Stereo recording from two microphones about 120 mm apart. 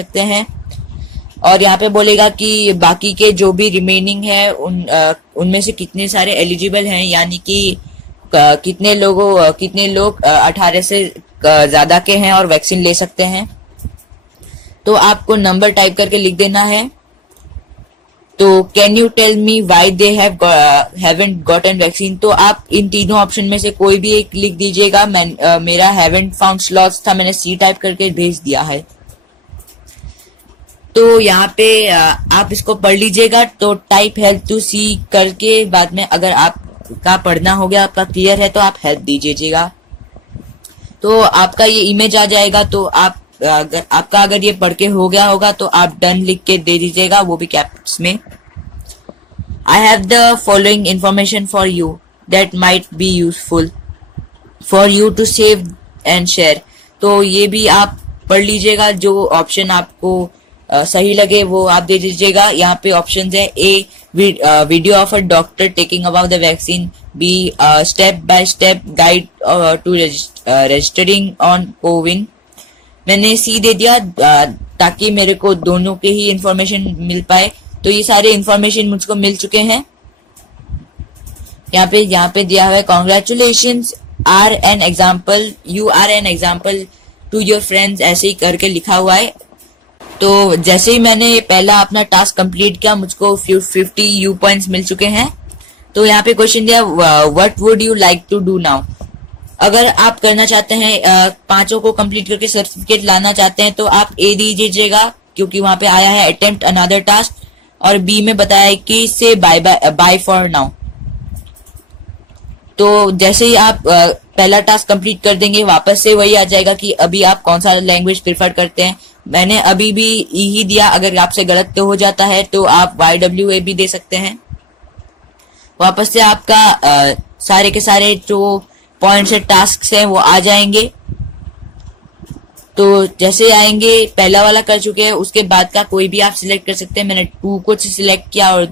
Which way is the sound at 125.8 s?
50° right (ahead or behind).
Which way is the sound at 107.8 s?
60° right (ahead or behind).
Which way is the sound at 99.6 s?
60° right (ahead or behind).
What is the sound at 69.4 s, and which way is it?
Speech, 50° right (ahead or behind).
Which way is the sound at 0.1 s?
45° right (ahead or behind).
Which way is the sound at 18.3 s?
45° right (ahead or behind).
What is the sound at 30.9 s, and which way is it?
Speech, 60° right (ahead or behind).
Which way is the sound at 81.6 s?
50° right (ahead or behind).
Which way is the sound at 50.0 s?
50° right (ahead or behind).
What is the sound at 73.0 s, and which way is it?
Speech, 60° right (ahead or behind).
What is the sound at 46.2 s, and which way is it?
A man's voice, 45° right (ahead or behind).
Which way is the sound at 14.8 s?
45° right (ahead or behind).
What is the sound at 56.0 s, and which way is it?
A man's voice, 50° right (ahead or behind).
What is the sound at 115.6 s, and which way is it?
Speech, 50° right (ahead or behind).